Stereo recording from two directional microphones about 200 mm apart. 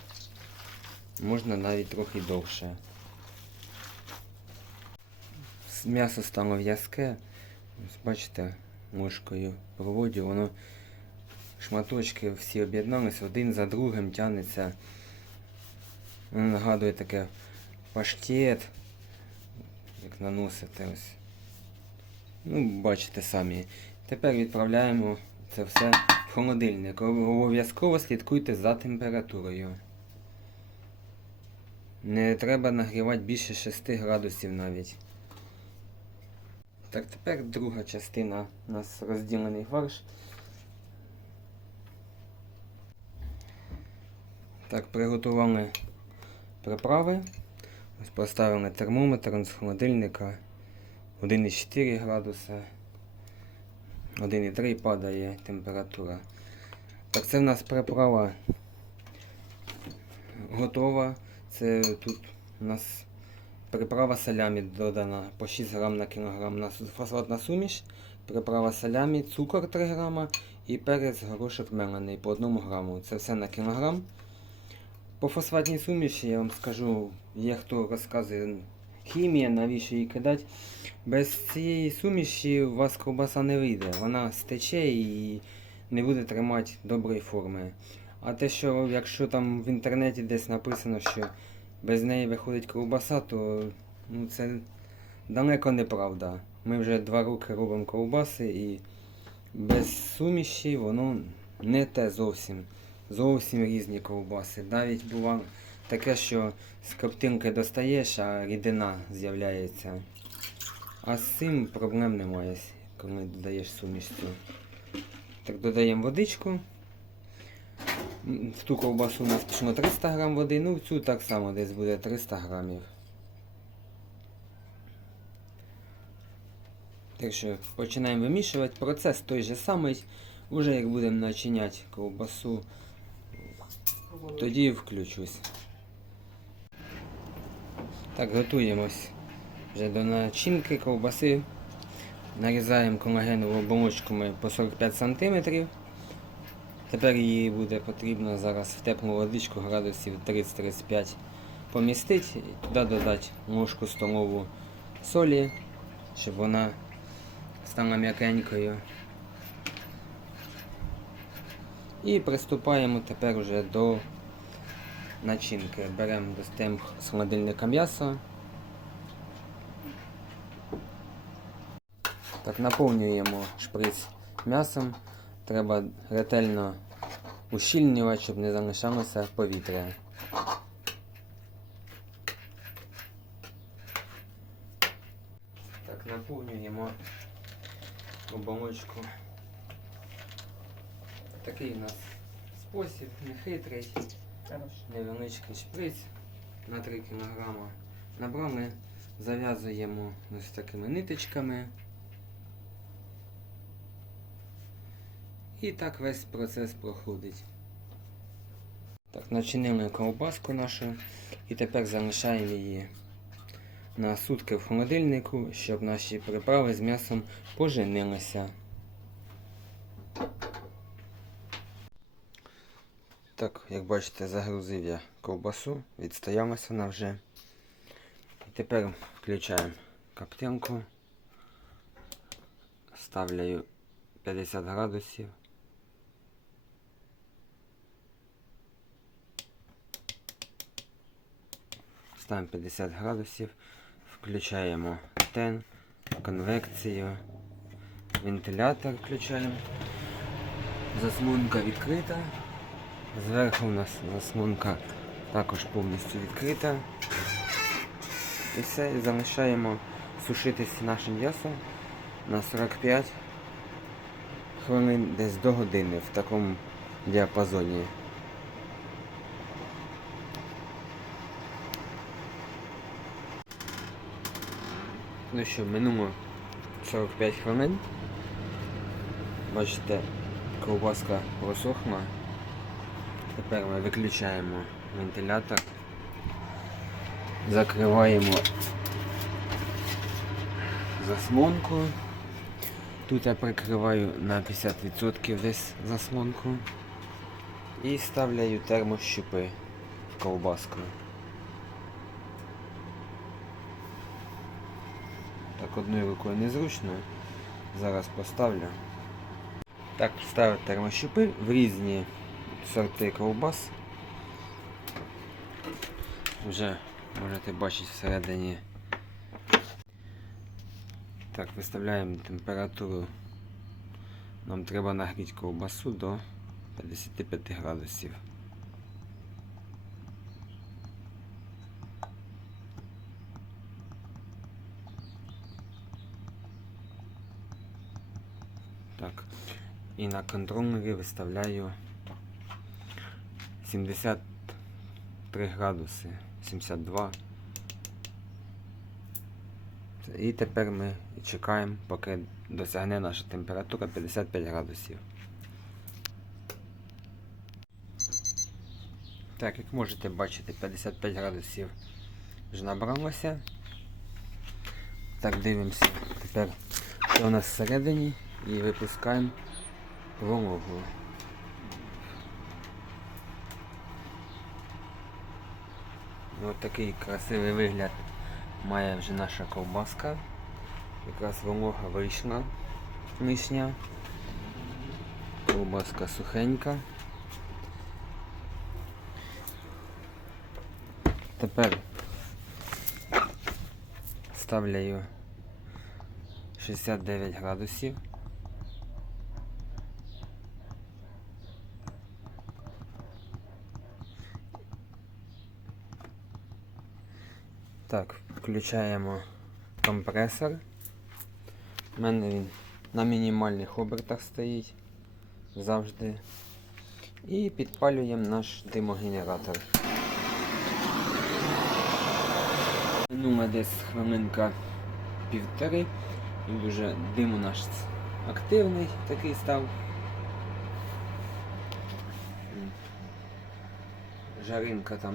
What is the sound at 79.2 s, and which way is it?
Speech, 35° right (ahead or behind).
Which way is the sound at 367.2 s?
10° right (ahead or behind).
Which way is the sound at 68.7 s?
30° right (ahead or behind).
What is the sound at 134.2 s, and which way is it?
Speech, 30° right (ahead or behind).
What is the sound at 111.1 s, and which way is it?
Speech, 40° right (ahead or behind).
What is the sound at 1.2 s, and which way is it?
Speech, 45° right (ahead or behind).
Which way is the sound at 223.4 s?
Centre (ahead or behind).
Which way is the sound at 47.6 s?
50° right (ahead or behind).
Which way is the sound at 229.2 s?
Centre (ahead or behind).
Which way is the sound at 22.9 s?
45° right (ahead or behind).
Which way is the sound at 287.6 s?
Centre (ahead or behind).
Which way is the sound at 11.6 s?
60° right (ahead or behind).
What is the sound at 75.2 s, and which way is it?
Speech, 35° right (ahead or behind).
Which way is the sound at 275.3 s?
10° right (ahead or behind).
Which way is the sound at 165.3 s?
45° right (ahead or behind).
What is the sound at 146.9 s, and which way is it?
Speech, 40° right (ahead or behind).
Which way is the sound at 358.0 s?
Centre (ahead or behind).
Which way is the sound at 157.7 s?
55° right (ahead or behind).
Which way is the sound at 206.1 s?
55° right (ahead or behind).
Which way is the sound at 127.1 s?
30° right (ahead or behind).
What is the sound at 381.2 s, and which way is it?
Speech, 10° right (ahead or behind).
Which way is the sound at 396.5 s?
10° right (ahead or behind).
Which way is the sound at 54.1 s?
50° right (ahead or behind).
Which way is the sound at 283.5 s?
15° right (ahead or behind).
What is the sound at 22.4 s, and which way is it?
Speech, 45° right (ahead or behind).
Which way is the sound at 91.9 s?
35° right (ahead or behind).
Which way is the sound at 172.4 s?
20° right (ahead or behind).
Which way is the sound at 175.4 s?
25° right (ahead or behind).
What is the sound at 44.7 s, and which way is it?
Speech, 50° right (ahead or behind).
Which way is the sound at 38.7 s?
15° right (ahead or behind).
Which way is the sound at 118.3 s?
35° right (ahead or behind).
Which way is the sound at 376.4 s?
10° right (ahead or behind).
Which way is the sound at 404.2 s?
10° right (ahead or behind).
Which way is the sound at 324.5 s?
5° right (ahead or behind).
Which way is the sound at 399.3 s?
15° right (ahead or behind).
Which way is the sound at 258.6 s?
10° right (ahead or behind).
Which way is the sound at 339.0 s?
10° right (ahead or behind).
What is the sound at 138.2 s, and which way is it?
Speech, 40° right (ahead or behind).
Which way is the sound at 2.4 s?
30° right (ahead or behind).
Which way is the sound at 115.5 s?
30° right (ahead or behind).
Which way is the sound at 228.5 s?
5° right (ahead or behind).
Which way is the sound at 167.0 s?
25° right (ahead or behind).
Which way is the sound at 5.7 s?
45° right (ahead or behind).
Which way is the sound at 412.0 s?
5° right (ahead or behind).